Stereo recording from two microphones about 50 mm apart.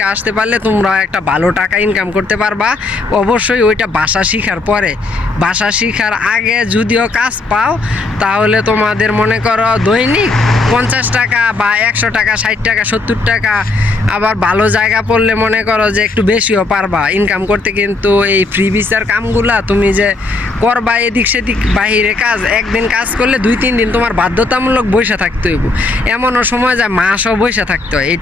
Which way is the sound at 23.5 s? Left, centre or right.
Right.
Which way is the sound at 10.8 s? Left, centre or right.
Right.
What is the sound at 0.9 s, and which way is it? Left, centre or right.
Speech, centre.